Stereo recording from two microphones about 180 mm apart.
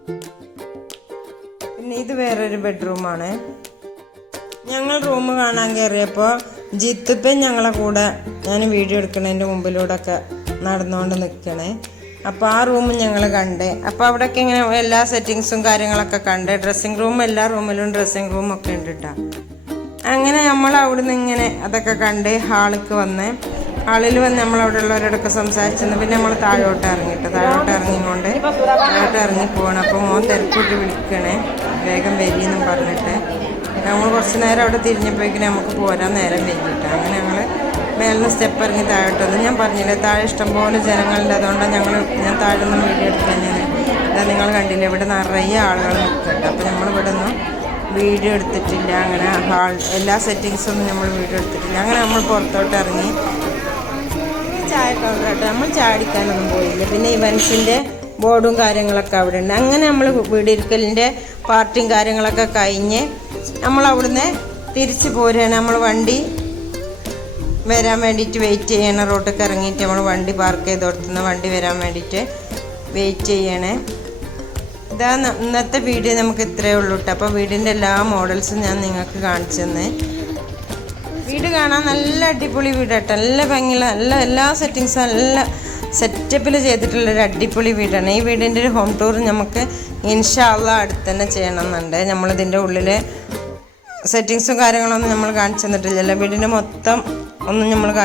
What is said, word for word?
പിന്നെ ഇത് വേറൊരു ബെഡ്റൂമാണ്. ഞങ്ങൾ റൂം കാണാൻ കയറിയപ്പോൾ ജിത്തുപ്പൻ ഞങ്ങളെ കൂടെ ഞാൻ വീഡിയോ എടുക്കുന്നതിൻ്റെ മുമ്പിലൂടെ ഒക്കെ നടന്നുകൊണ്ട് നിൽക്കണേ. അപ്പോൾ ആ റൂമും ഞങ്ങൾ കണ്ട്. അപ്പോൾ അവിടെയൊക്കെ ഇങ്ങനെ എല്ലാ സെറ്റിങ്സും കാര്യങ്ങളൊക്കെ കണ്ട്. ഡ്രസ്സിങ് റൂം എല്ലാ റൂമിലും ഡ്രസ്സിങ് റൂമൊക്കെ ഉണ്ട് കേട്ടോ. അങ്ങനെ നമ്മൾ അവിടെ നിന്ന് ഇങ്ങനെ അതൊക്കെ കണ്ട് ഹാളിലേക്ക് വന്ന് ഹാളിൽ വന്ന് നമ്മളവിടെ ഉള്ളവരോടൊക്കെ സംസാരിച്ചെന്ന് പിന്നെ നമ്മൾ താഴോട്ട് ഇറങ്ങിയിട്ട് താഴോട്ട് ഇറങ്ങിക്കൊണ്ട് താഴോട്ട് ഇറങ്ങി പോകണം. അപ്പോൾ മോൻ തിരക്കൂട്ടി വിളിക്കണേ വേഗം വരിയെന്നും പറഞ്ഞിട്ട് നമ്മൾ കുറച്ച് നേരം അവിടെ തിരിഞ്ഞപ്പോഴേക്കും നമുക്ക് പോരാൻ നേരം വൈകിട്ട് അങ്ങനെ ഞങ്ങൾ മേലിന് സ്റ്റെപ്പ് ഇറങ്ങി താഴോട്ട് വന്നു. ഞാൻ പറഞ്ഞില്ലേ താഴെ ഇഷ്ടംപോലെ ജനങ്ങളുണ്ട്, അതുകൊണ്ടാണ് ഞങ്ങൾ ഞാൻ താഴെ നിന്ന് വീഡിയോ എടുക്കാൻ ഞാൻ അതാ നിങ്ങൾ കണ്ടില്ല ഇവിടെ നിറയെ ആളുകൾ നിൽക്കട്ടെ. അപ്പോൾ നമ്മളിവിടെ നിന്ന് വീഡിയോ എടുത്തിട്ടില്ല. അങ്ങനെ ഹാൾ എല്ലാ സെറ്റിങ്സൊന്നും നമ്മൾ വീഡിയോ എടുത്തിട്ടില്ല. അങ്ങനെ നമ്മൾ പുറത്തോട്ട് ഇറങ്ങി ചായ കൗണ്ടറായിട്ട് നമ്മൾ ചായ അടിക്കാനൊന്നും പോയില്ല. പിന്നെ ഇവൻസിൻ്റെ ബോർഡും കാര്യങ്ങളൊക്കെ അവിടെ ഉണ്ട്. അങ്ങനെ നമ്മൾ വീടിരിക്കലിൻ്റെ പാർട്ടിയും കാര്യങ്ങളൊക്കെ കഴിഞ്ഞ് നമ്മൾ അവിടുന്ന് തിരിച്ച് പോരുകയാണ്. നമ്മൾ വണ്ടി വരാൻ വേണ്ടിയിട്ട് വെയിറ്റ് ചെയ്യണം. റോട്ടിലേക്ക് ഇറങ്ങിയിട്ട് നമ്മൾ വണ്ടി പാർക്ക് ചെയ്ത് കൊടുത്തുന്ന വണ്ടി വരാൻ വേണ്ടിയിട്ട് വെയിറ്റ് ചെയ്യണേ. ഇതാ ഇന്നത്തെ വീഡിയോ നമുക്ക് ഇത്രയേ ഉള്ളൂ കേട്ടോ. അപ്പോൾ വീടിൻ്റെ എല്ലാ മോഡൽസും ഞാൻ നിങ്ങൾക്ക് കാണിച്ചു തന്നെ. വീട് കാണാൻ നല്ല അടിപൊളി വീടാട്ടോ, നല്ല ഭംഗിയുള്ള നല്ല എല്ലാ സെറ്റിങ്സും നല്ല സെറ്റപ്പിൽ ചെയ്തിട്ടുള്ളൊരു അടിപൊളി വീടാണ്. ഈ വീടിൻ്റെ ഒരു ഹോം ടൂർ നമുക്ക് ഇൻഷാ അള്ളാ അടുത്ത് തന്നെ ചെയ്യണമെന്നുണ്ട്. നമ്മളിതിൻ്റെ ഉള്ളിൽ സെറ്റിങ്സും കാര്യങ്ങളൊന്നും നമ്മൾ കാണിച്ചു തന്നിട്ടില്ലല്ലോ. വീടിൻ്റെ മൊത്തം ഒന്നും നമ്മൾ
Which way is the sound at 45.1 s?
10° right (ahead or behind).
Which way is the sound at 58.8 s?
10° left (ahead or behind).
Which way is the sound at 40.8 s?
10° right (ahead or behind).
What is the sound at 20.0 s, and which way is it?
A man's voice, 5° left (ahead or behind).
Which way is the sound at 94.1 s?
5° left (ahead or behind).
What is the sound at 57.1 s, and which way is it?
Speech, 10° left (ahead or behind).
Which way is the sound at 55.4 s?
10° left (ahead or behind).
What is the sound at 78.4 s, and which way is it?
Speech, centre (ahead or behind).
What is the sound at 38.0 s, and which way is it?
A man's voice, 5° left (ahead or behind).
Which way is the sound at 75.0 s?
Centre (ahead or behind).